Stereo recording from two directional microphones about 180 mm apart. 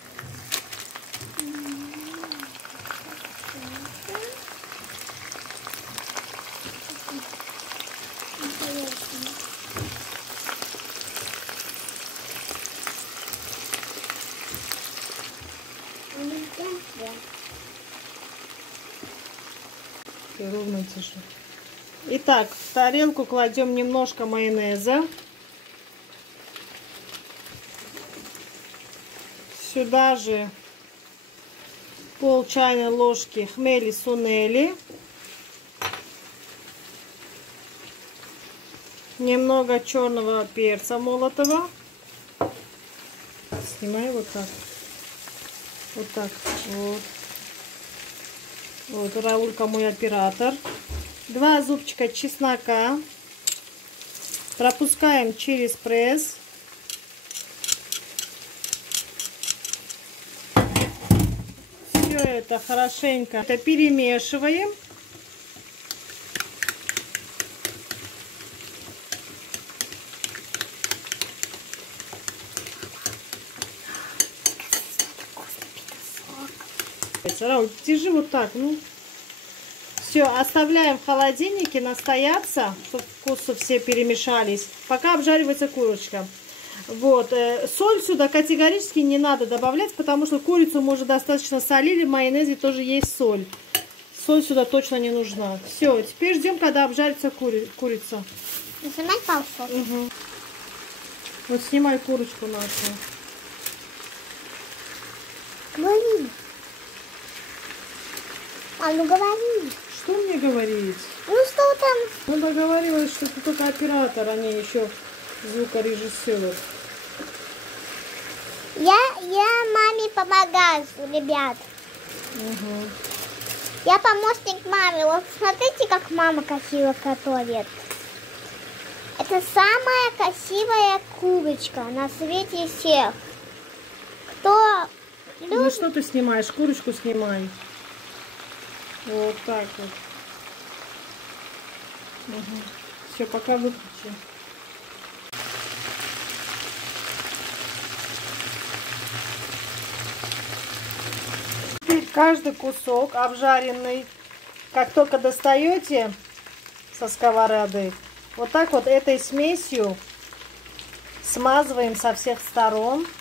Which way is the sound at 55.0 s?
40° left (ahead or behind).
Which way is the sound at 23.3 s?
30° left (ahead or behind).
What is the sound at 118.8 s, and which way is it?
A child's voice, centre (ahead or behind).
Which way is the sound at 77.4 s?
35° left (ahead or behind).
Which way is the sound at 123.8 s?
5° left (ahead or behind).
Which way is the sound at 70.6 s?
5° left (ahead or behind).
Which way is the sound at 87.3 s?
35° left (ahead or behind).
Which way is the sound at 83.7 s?
35° left (ahead or behind).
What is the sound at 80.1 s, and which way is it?
Speech, 35° left (ahead or behind).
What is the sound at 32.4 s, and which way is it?
Speech, 35° left (ahead or behind).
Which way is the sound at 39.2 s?
30° left (ahead or behind).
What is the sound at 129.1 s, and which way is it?
A child's voice, 5° left (ahead or behind).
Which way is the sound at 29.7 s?
40° left (ahead or behind).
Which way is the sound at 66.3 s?
Centre (ahead or behind).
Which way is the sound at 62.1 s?
35° left (ahead or behind).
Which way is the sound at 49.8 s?
35° left (ahead or behind).